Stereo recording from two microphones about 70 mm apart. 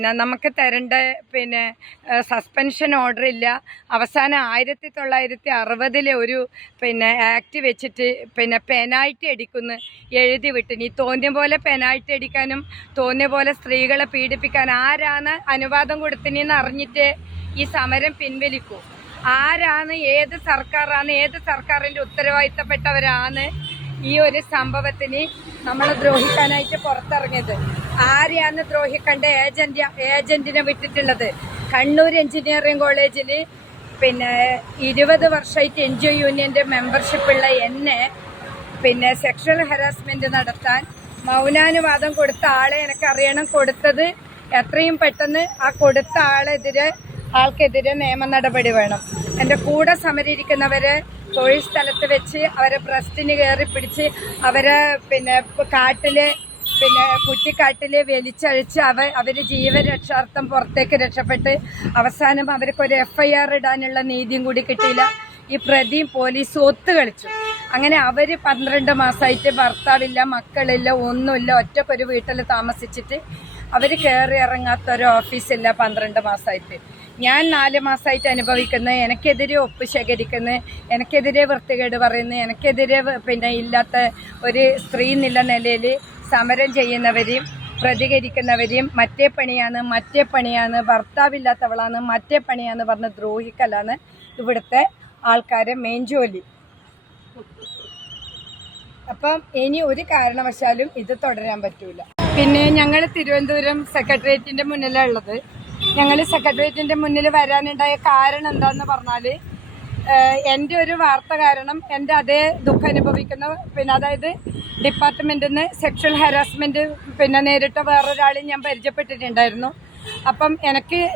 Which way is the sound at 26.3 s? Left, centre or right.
Left.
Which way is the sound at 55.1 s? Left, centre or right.
Left.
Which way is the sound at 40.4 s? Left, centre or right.
Left.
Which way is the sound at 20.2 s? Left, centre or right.
Centre.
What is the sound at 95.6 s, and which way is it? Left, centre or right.
Speech, left.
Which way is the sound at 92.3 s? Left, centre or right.
Left.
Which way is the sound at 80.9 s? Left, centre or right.
Left.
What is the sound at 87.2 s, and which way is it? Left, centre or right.
Speech, left.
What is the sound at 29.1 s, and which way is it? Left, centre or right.
A woman's voice, left.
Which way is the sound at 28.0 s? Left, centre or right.
Left.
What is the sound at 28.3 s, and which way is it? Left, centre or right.
Speech, left.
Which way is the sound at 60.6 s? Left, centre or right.
Left.